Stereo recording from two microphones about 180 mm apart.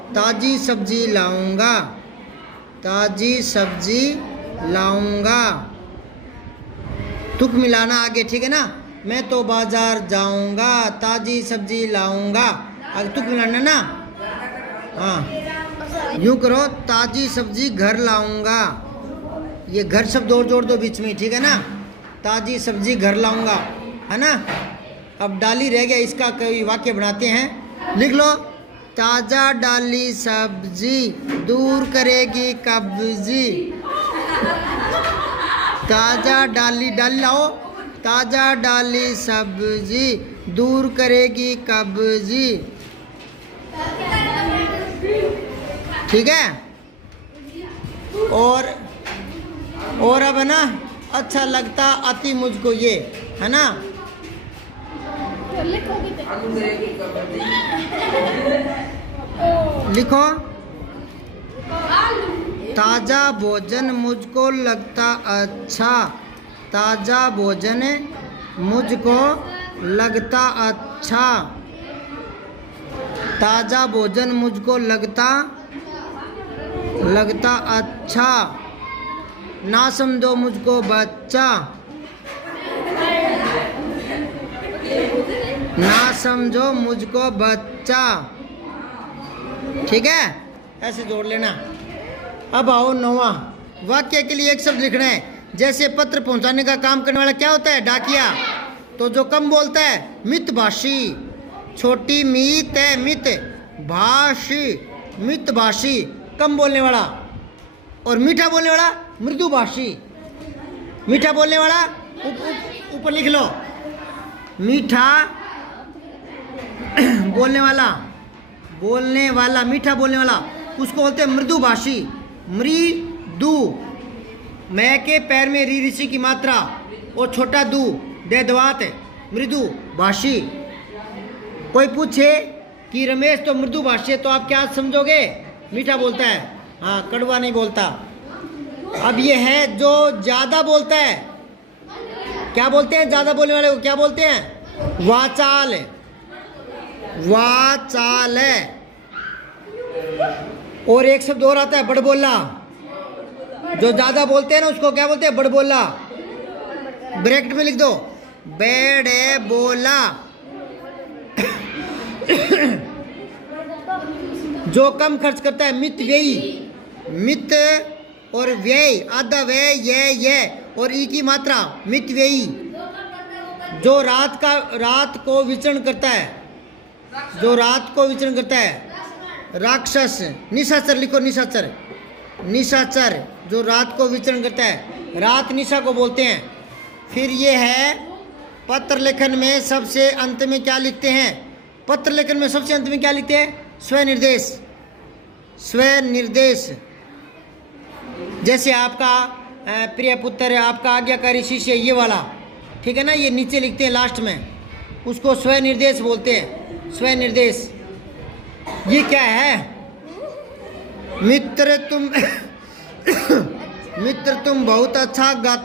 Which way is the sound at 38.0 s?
55° right (ahead or behind).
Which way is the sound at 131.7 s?
60° right (ahead or behind).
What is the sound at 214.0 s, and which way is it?
A man's voice, 55° right (ahead or behind).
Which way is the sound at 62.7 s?
60° right (ahead or behind).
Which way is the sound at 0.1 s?
55° right (ahead or behind).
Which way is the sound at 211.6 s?
55° right (ahead or behind).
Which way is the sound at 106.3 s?
35° right (ahead or behind).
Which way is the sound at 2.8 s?
60° right (ahead or behind).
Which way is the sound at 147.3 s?
55° right (ahead or behind).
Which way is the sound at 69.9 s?
65° right (ahead or behind).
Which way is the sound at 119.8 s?
60° right (ahead or behind).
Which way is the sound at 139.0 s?
35° right (ahead or behind).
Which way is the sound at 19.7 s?
55° right (ahead or behind).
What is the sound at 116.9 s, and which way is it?
A man's voice, 60° right (ahead or behind).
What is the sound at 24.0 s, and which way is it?
A woman's voice, 40° right (ahead or behind).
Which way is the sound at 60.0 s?
60° right (ahead or behind).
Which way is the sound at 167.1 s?
55° right (ahead or behind).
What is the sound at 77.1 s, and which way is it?
Speech, 60° right (ahead or behind).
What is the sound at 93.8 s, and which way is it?
A man's voice, 50° right (ahead or behind).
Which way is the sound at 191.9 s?
50° right (ahead or behind).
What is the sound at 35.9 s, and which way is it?
Mantra, 55° right (ahead or behind).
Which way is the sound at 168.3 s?
55° right (ahead or behind).